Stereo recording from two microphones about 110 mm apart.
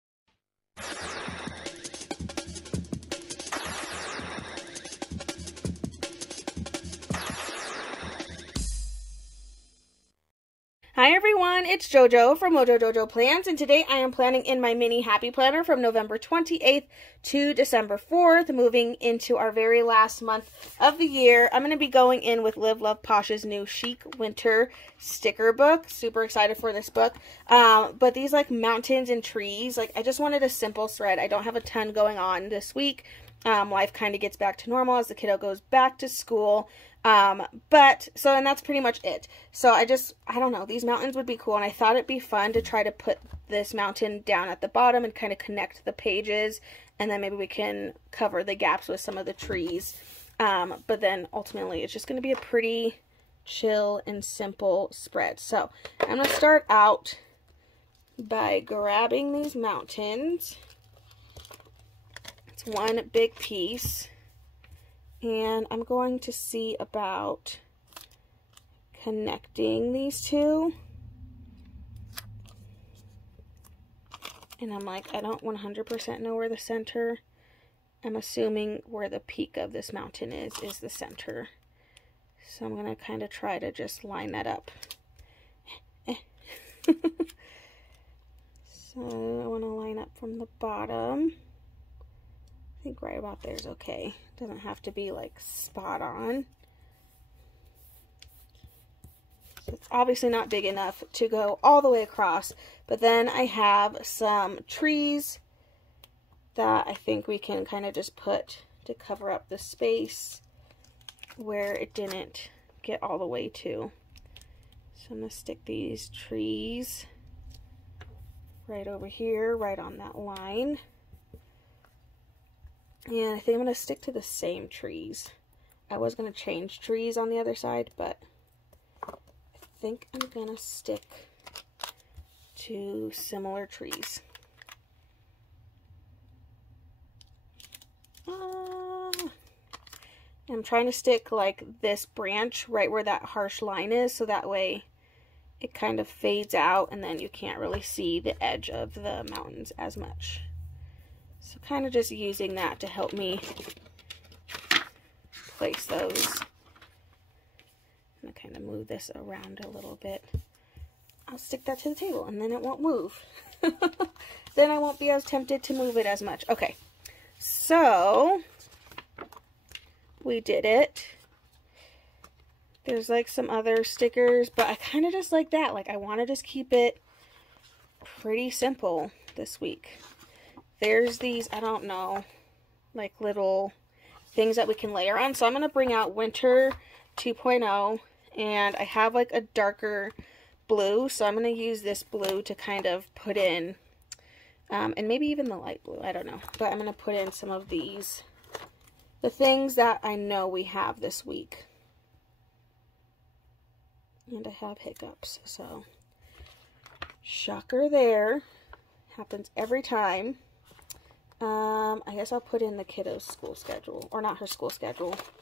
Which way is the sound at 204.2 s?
35° left (ahead or behind).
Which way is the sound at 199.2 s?
35° left (ahead or behind).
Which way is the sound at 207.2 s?
45° left (ahead or behind).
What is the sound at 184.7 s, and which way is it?
Speech, 15° left (ahead or behind).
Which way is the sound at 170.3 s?
15° right (ahead or behind).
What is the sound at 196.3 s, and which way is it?
Speech, 20° left (ahead or behind).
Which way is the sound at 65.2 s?
20° left (ahead or behind).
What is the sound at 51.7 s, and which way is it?
Speech, centre (ahead or behind).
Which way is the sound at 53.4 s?
55° left (ahead or behind).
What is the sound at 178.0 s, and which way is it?
Speech, centre (ahead or behind).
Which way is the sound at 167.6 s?
5° left (ahead or behind).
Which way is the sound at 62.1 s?
5° left (ahead or behind).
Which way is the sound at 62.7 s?
5° left (ahead or behind).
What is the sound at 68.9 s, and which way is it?
Speech, 20° left (ahead or behind).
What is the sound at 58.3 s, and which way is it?
Speech, 55° left (ahead or behind).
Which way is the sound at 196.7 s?
45° left (ahead or behind).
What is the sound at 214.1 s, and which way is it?
Speech, 55° left (ahead or behind).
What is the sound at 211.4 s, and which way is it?
Speech, 40° left (ahead or behind).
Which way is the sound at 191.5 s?
Centre (ahead or behind).